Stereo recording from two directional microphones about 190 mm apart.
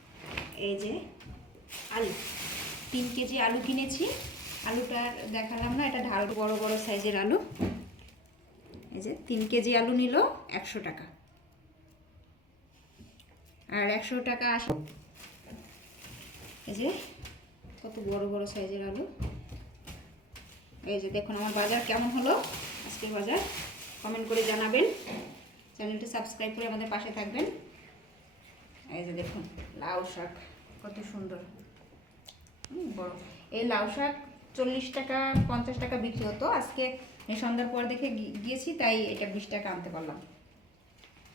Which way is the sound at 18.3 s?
45° left (ahead or behind).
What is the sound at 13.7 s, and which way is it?
Speech, 70° left (ahead or behind).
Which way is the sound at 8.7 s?
70° left (ahead or behind).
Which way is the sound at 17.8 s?
50° left (ahead or behind).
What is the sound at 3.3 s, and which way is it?
A woman's voice, 45° left (ahead or behind).